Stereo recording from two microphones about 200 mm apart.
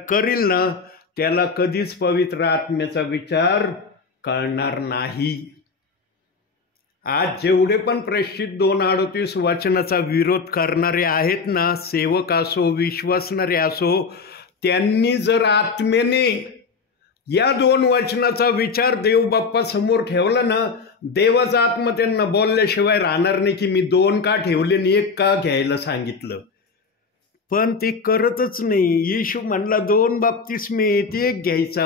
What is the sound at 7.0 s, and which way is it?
A man's voice, 50° left (ahead or behind).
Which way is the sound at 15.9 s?
55° left (ahead or behind).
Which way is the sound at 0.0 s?
45° left (ahead or behind).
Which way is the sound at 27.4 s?
45° left (ahead or behind).